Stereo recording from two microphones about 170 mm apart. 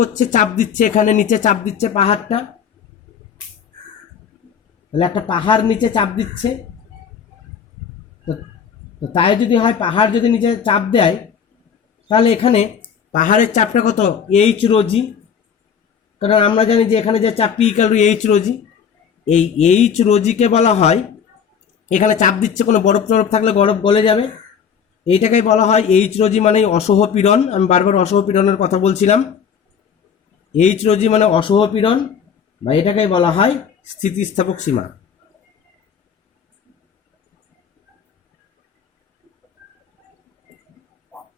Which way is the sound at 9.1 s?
30° left (ahead or behind).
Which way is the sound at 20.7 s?
40° left (ahead or behind).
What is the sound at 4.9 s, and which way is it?
Speech, 30° left (ahead or behind).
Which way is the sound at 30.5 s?
40° left (ahead or behind).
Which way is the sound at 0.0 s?
50° left (ahead or behind).